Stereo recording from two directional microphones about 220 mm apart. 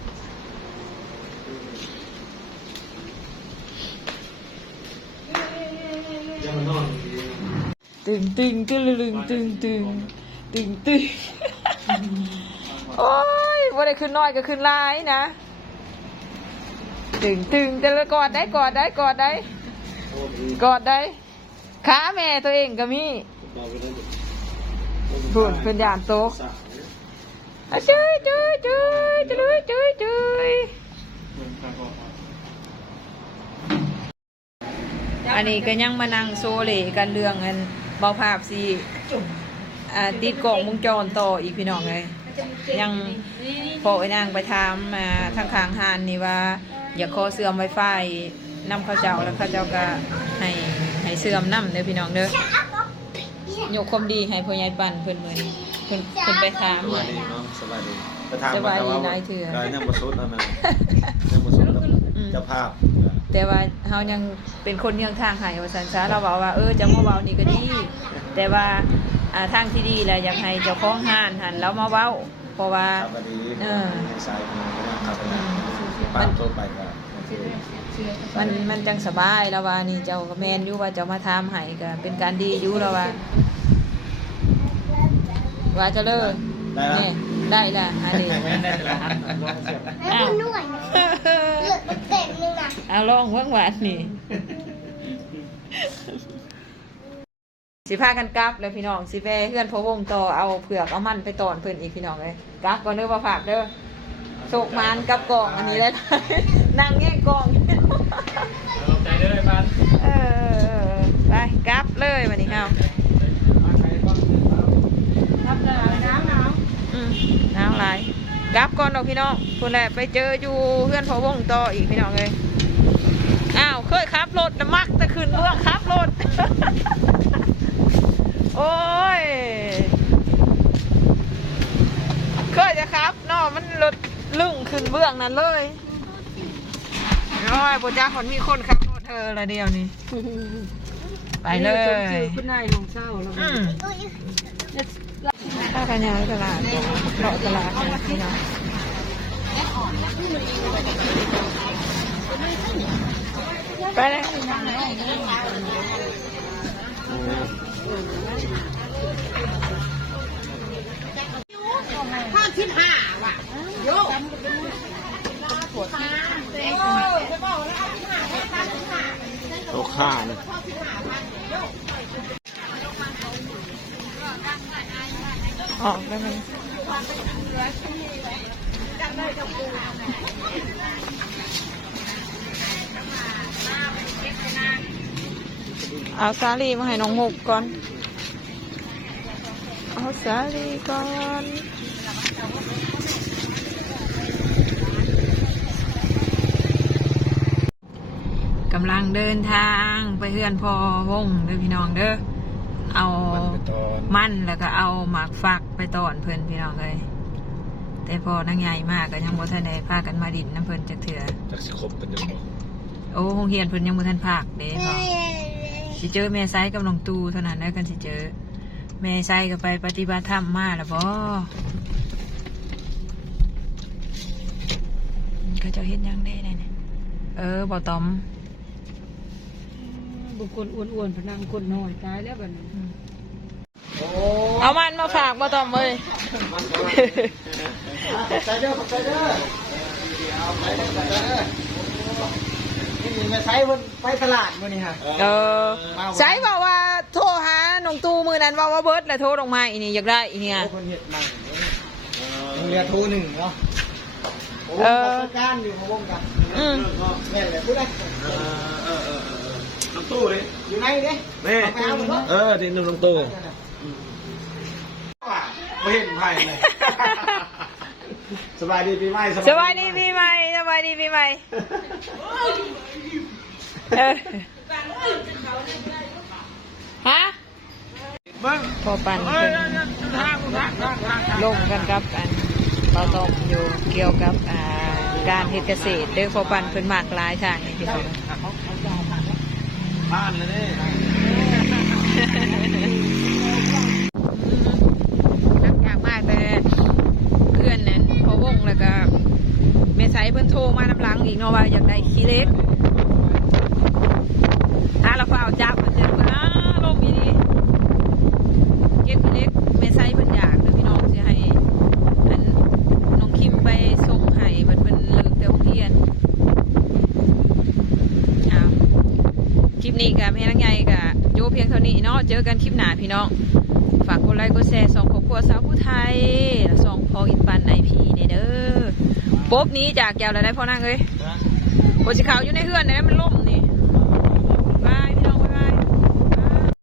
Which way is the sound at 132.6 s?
5° right (ahead or behind).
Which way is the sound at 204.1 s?
10° left (ahead or behind).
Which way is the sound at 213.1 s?
10° left (ahead or behind).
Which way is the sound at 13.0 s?
15° left (ahead or behind).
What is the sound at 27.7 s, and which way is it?
Speech, 15° left (ahead or behind).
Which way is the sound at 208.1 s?
10° left (ahead or behind).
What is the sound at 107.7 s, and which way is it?
Chicken, 15° right (ahead or behind).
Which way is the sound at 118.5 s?
5° right (ahead or behind).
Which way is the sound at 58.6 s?
15° right (ahead or behind).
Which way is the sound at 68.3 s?
10° right (ahead or behind).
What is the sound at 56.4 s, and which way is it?
A woman's voice, 25° right (ahead or behind).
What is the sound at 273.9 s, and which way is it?
Speech, 10° left (ahead or behind).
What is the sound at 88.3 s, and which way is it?
Speech, 10° left (ahead or behind).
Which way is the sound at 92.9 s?
35° right (ahead or behind).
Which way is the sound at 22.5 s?
5° left (ahead or behind).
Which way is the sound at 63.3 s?
15° right (ahead or behind).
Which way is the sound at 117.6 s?
5° right (ahead or behind).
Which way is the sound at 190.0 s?
5° left (ahead or behind).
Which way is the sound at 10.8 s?
30° left (ahead or behind).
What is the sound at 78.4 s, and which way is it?
Speech, 15° right (ahead or behind).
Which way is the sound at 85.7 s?
20° right (ahead or behind).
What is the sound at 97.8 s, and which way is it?
A woman's voice, 10° right (ahead or behind).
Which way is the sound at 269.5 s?
10° left (ahead or behind).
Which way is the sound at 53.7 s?
20° right (ahead or behind).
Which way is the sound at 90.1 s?
30° right (ahead or behind).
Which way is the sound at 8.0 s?
20° left (ahead or behind).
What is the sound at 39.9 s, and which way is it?
A woman's voice, 10° left (ahead or behind).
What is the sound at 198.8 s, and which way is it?
Music, 10° left (ahead or behind).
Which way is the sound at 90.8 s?
35° right (ahead or behind).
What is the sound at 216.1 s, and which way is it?
Speech, 5° left (ahead or behind).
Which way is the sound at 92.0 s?
20° left (ahead or behind).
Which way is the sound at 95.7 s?
30° right (ahead or behind).